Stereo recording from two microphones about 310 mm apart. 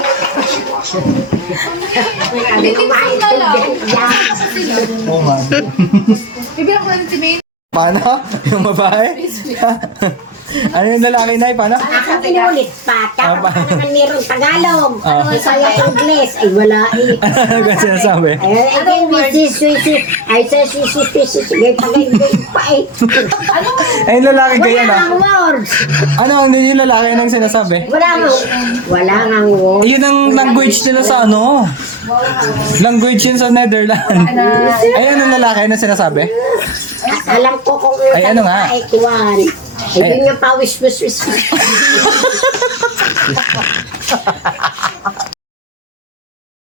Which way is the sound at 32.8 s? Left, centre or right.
Centre.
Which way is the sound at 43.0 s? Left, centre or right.
Centre.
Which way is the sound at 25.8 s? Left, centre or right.
Centre.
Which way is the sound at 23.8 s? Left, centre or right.
Centre.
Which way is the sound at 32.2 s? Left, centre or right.
Centre.